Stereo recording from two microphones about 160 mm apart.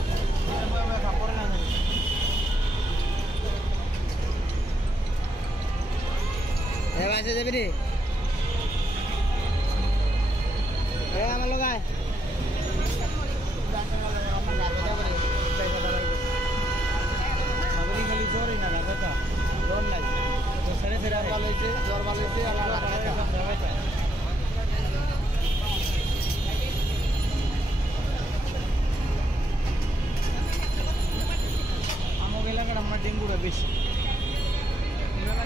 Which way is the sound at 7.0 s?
90° left.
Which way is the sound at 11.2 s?
65° left (ahead or behind).